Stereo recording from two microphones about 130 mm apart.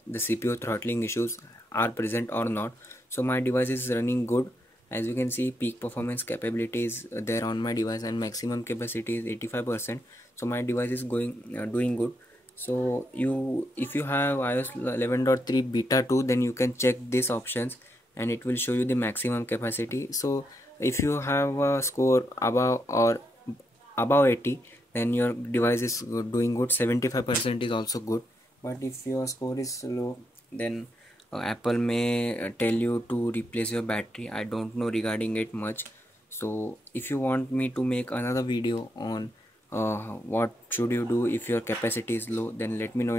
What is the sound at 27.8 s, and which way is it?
Speech, 25° left (ahead or behind).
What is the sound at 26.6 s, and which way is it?
Speech, 15° left (ahead or behind).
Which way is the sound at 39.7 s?
20° left (ahead or behind).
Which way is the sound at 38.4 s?
35° left (ahead or behind).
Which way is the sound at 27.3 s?
45° left (ahead or behind).